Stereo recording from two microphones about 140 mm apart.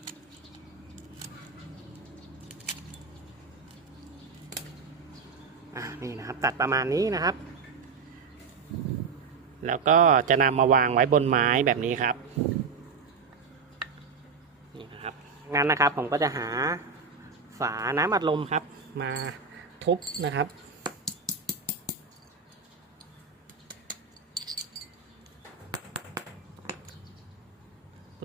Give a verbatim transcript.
อ่านี่นะครับตัดประมาณนี้นะครับแล้วก็จะนำมาวางไว้บนไม้แบบนี้ครับนี่นะครับงั้นนะครับผมก็จะหาฝาน้ำอัดลมครับมาทุบนะครับ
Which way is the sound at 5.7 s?
20° right (ahead or behind).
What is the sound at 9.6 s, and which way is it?
Speech, 65° right (ahead or behind).